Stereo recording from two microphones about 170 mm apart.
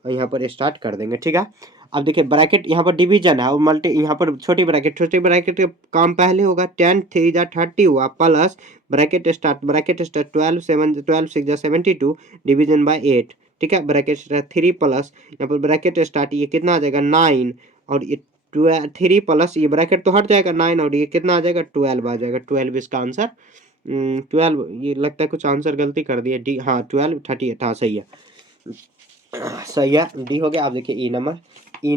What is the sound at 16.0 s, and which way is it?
Speech, 40° right (ahead or behind).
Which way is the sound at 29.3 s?
20° right (ahead or behind).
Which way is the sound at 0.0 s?
30° right (ahead or behind).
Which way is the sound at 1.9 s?
30° right (ahead or behind).